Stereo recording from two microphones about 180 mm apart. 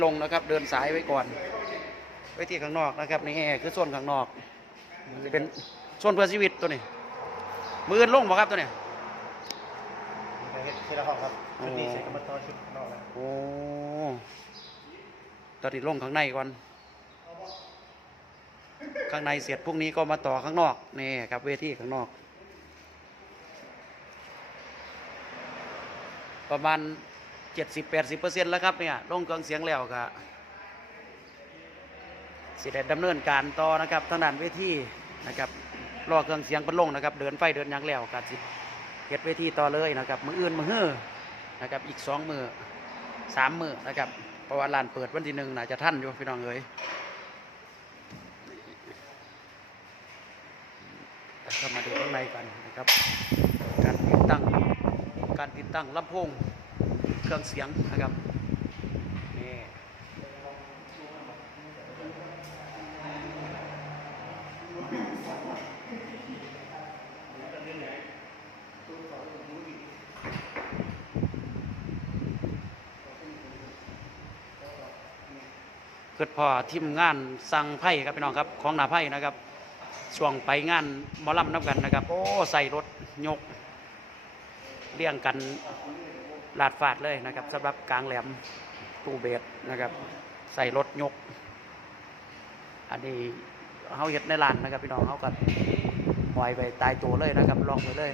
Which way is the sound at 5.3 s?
10° left (ahead or behind).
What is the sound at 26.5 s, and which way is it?
Speech, centre (ahead or behind).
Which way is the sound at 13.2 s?
15° right (ahead or behind).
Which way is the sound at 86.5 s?
10° right (ahead or behind).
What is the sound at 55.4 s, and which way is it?
A man's voice, centre (ahead or behind).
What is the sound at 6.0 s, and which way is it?
Speech, centre (ahead or behind).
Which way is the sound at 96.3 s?
15° right (ahead or behind).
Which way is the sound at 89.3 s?
10° right (ahead or behind).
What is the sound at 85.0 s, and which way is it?
A man's voice, 5° right (ahead or behind).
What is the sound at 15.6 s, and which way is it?
Speech, centre (ahead or behind).